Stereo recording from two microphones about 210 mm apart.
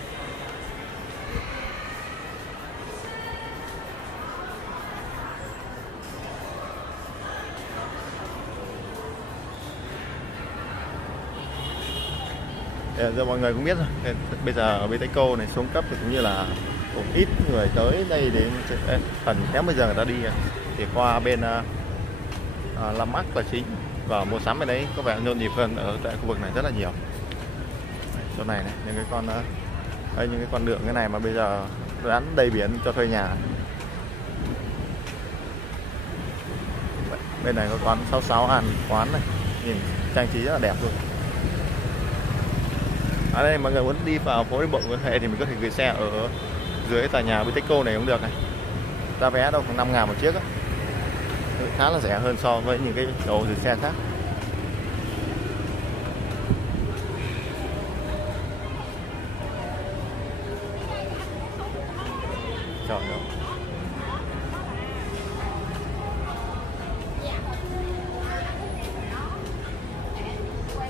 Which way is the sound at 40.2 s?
15° right (ahead or behind).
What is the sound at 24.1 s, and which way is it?
Speech, 5° right (ahead or behind).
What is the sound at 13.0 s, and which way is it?
Speech, 15° right (ahead or behind).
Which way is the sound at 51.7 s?
25° right (ahead or behind).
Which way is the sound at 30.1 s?
10° right (ahead or behind).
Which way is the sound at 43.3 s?
10° right (ahead or behind).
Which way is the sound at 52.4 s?
5° right (ahead or behind).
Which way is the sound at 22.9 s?
5° right (ahead or behind).